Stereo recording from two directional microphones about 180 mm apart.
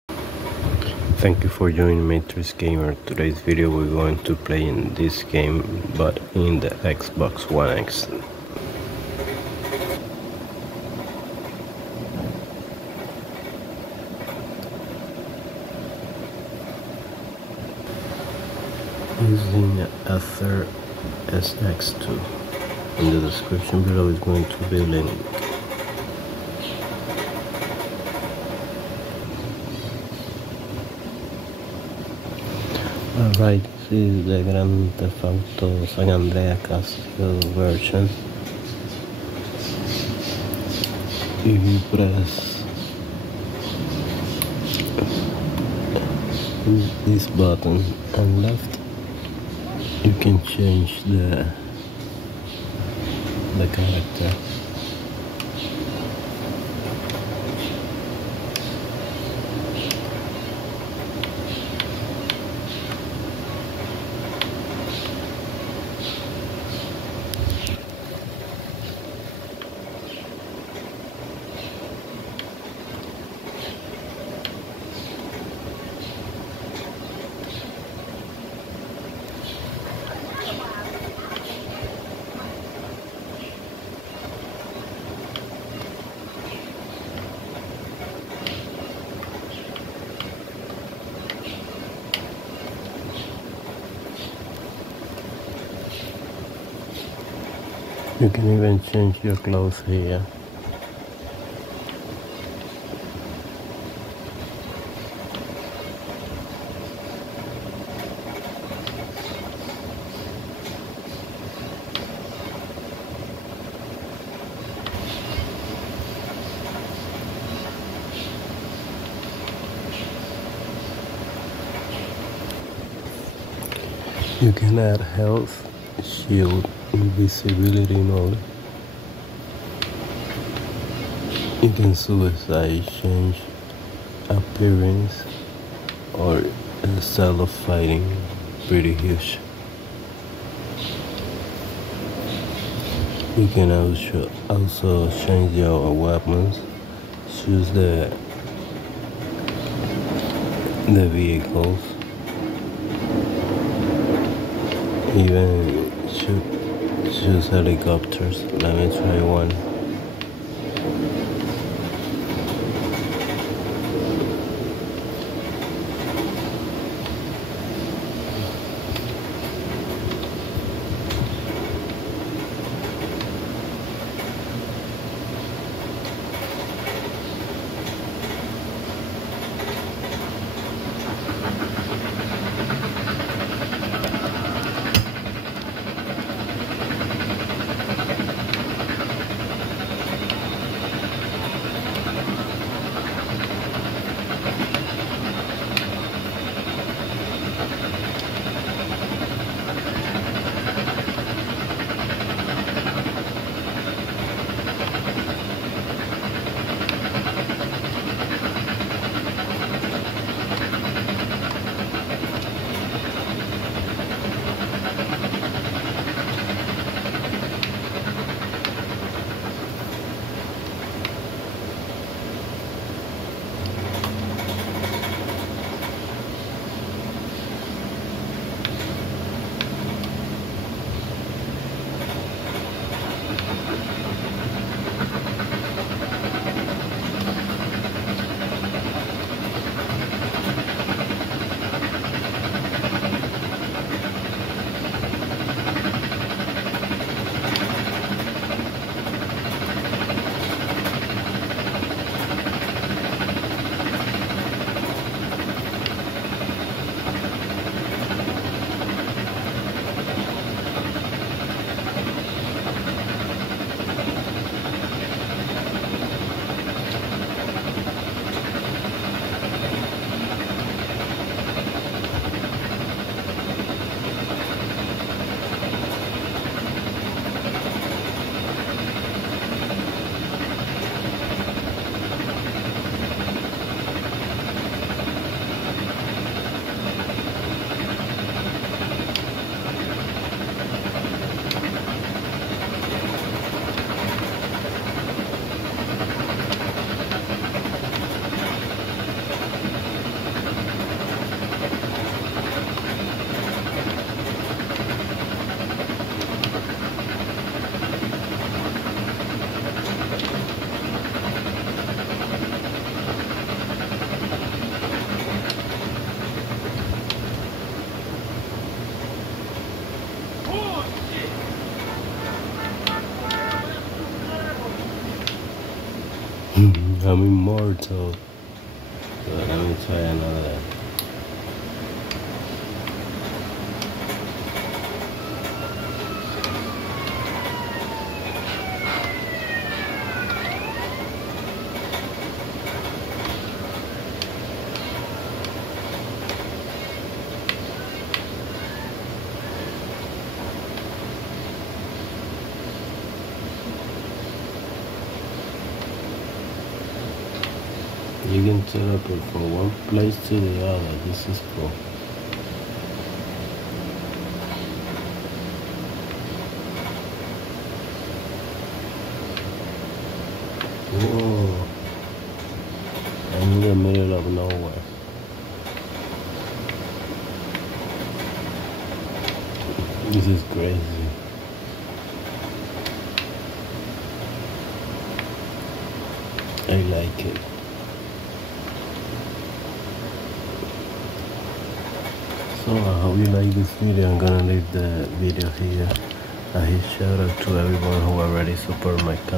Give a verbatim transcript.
Thank you for joining Matrix Gamer. Today's video we're going to play in this game but in the Xbox One X. Using Aether S X two. In the description below is going to be a link. Alright, this is the Grand Theft Auto San Andreas Casio version. If you press this button and left, you can change the the character. You can even change your clothes here. You can add health, shield, invisibility mode. You can suicide, change appearance or style of fighting, pretty huge. You can also also change your weapons, choose the the vehicles, even shoot choose helicopters. Let me try one. I'm immortal. So let me try another. You can teleport from one place to the other. This is cool. Whoa. I'm in the middle of nowhere. This is crazy. I like it. So I hope you like this video. I'm gonna leave the video here. A huge shout out to everyone who already support my channel.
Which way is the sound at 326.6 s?
50° left (ahead or behind).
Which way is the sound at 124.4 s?
25° left (ahead or behind).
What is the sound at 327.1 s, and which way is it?
Speech, 30° left (ahead or behind).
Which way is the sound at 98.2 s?
20° left (ahead or behind).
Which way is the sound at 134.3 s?
25° left (ahead or behind).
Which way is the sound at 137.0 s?
30° left (ahead or behind).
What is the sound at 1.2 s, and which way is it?
Speech, centre (ahead or behind).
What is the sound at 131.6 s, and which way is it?
Speech, 30° left (ahead or behind).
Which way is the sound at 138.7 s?
45° left (ahead or behind).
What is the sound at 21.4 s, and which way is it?
Speech, 25° left (ahead or behind).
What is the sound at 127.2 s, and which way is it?
Speech, 35° left (ahead or behind).